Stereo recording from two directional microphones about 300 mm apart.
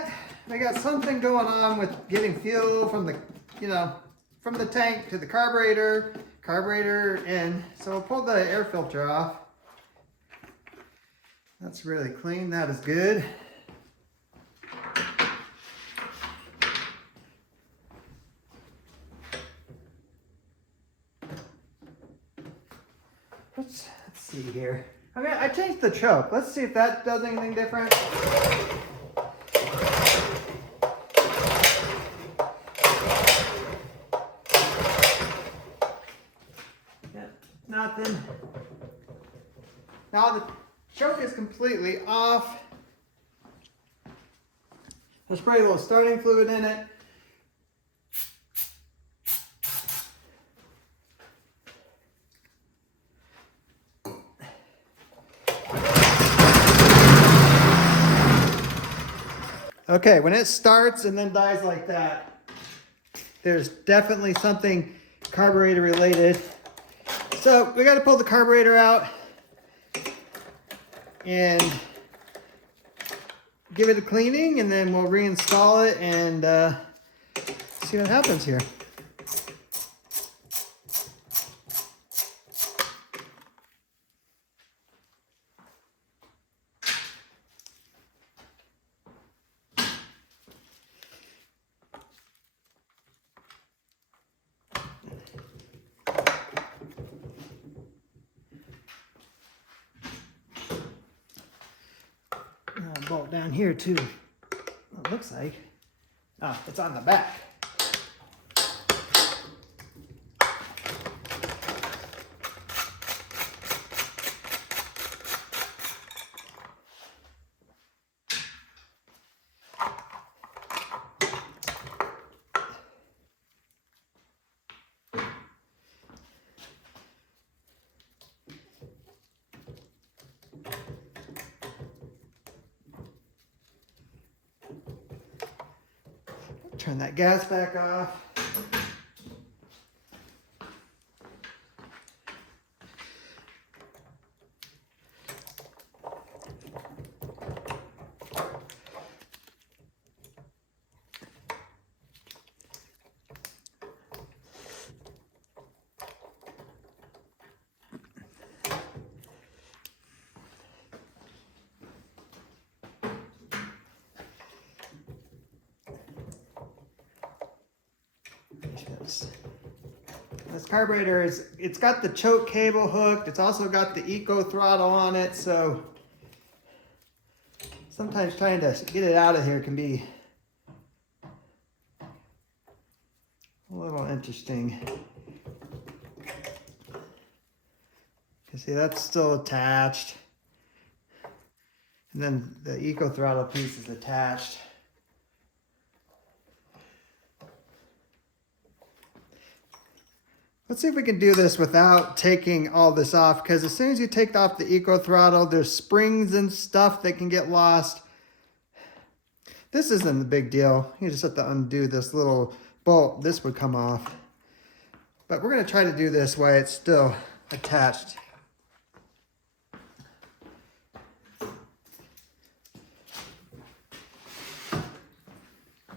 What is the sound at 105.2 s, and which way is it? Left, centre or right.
Speech, left.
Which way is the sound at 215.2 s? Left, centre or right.
Left.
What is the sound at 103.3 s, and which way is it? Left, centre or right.
Speech, left.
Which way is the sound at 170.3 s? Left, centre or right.
Left.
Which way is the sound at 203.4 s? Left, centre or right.
Left.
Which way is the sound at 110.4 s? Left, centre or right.
Centre.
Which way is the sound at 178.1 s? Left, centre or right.
Left.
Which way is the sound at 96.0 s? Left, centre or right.
Centre.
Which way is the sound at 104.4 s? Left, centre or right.
Centre.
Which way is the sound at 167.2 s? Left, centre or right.
Centre.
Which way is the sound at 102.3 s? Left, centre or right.
Centre.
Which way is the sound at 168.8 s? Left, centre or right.
Left.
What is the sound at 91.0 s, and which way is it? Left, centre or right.
Mechanisms, left.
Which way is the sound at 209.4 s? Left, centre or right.
Left.